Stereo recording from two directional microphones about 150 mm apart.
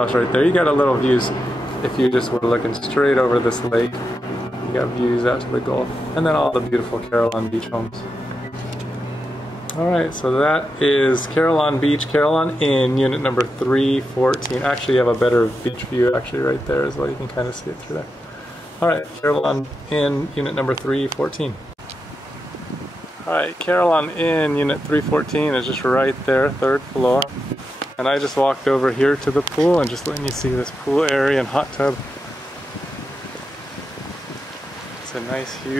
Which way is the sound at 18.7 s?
10° left (ahead or behind).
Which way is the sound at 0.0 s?
10° left (ahead or behind).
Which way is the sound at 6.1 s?
Centre (ahead or behind).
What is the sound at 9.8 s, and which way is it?
Speech, 15° left (ahead or behind).